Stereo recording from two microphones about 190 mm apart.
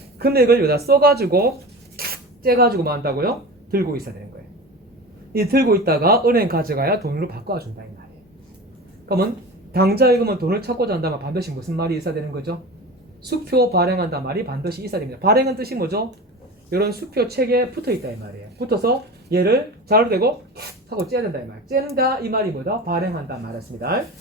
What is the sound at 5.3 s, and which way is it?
Speech, 55° right (ahead or behind).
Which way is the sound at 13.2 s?
55° right (ahead or behind).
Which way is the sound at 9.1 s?
55° right (ahead or behind).